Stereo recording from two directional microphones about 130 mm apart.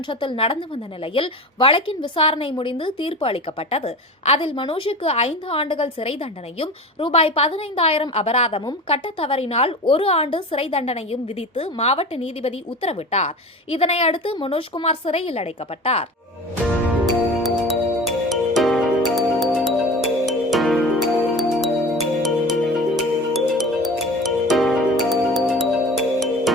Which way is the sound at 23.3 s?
Centre (ahead or behind).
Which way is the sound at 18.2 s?
Centre (ahead or behind).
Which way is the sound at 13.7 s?
45° left (ahead or behind).